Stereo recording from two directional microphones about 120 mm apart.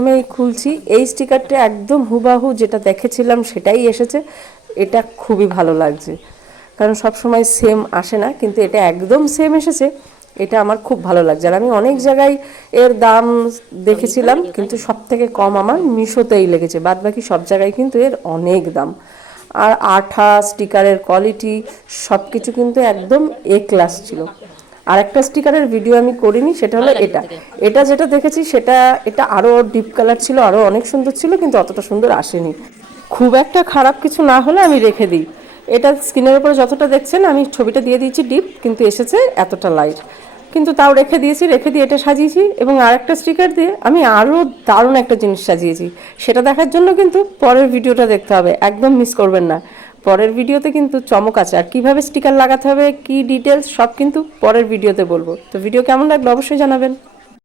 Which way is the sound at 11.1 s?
25° right (ahead or behind).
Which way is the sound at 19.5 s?
25° right (ahead or behind).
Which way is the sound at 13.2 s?
15° right (ahead or behind).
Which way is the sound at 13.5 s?
30° right (ahead or behind).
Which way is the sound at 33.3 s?
30° right (ahead or behind).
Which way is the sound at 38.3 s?
20° right (ahead or behind).